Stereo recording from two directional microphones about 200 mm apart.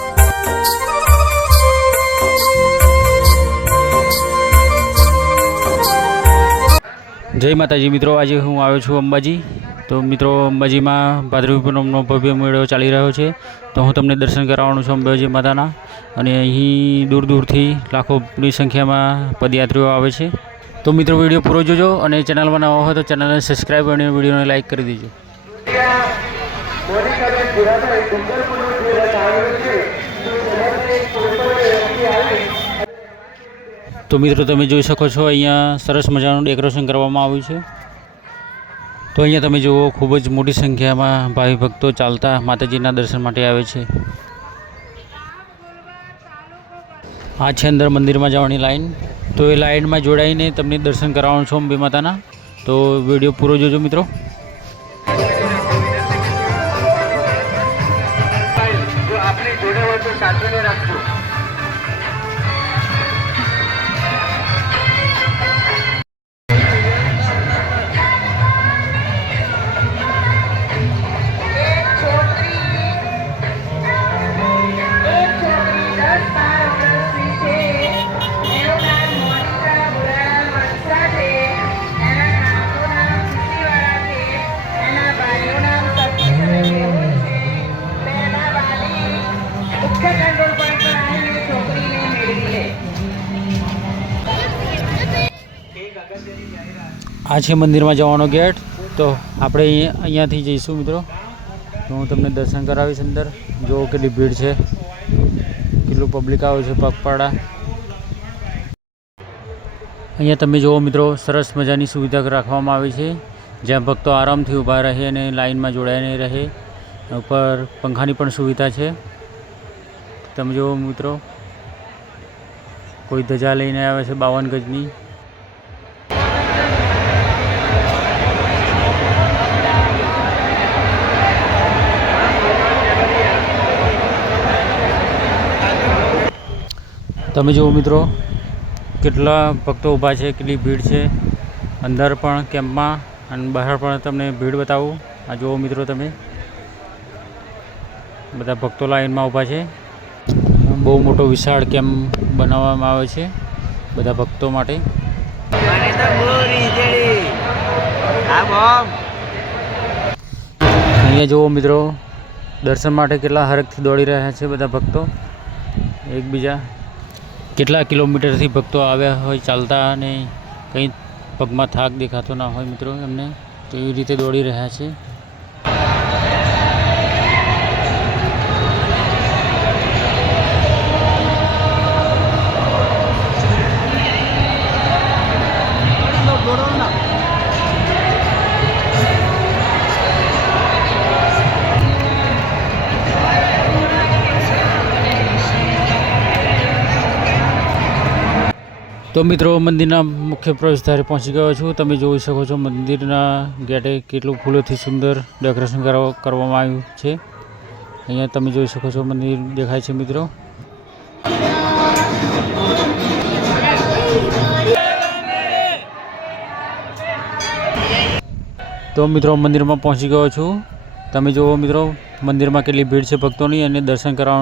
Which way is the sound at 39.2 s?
40° right (ahead or behind).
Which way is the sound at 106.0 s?
15° right (ahead or behind).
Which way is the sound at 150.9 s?
40° right (ahead or behind).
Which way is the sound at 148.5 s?
5° right (ahead or behind).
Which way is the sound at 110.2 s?
30° right (ahead or behind).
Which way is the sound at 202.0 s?
35° right (ahead or behind).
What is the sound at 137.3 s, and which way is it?
Speech, 25° right (ahead or behind).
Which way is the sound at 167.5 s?
45° right (ahead or behind).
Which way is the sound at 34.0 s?
45° right (ahead or behind).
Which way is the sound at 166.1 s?
10° right (ahead or behind).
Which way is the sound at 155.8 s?
5° left (ahead or behind).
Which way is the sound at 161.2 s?
20° right (ahead or behind).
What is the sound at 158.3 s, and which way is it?
Speech, centre (ahead or behind).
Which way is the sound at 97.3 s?
40° right (ahead or behind).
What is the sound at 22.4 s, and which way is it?
Speech, 50° right (ahead or behind).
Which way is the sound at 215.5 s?
45° left (ahead or behind).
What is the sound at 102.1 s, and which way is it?
Speech, 20° right (ahead or behind).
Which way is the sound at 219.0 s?
25° right (ahead or behind).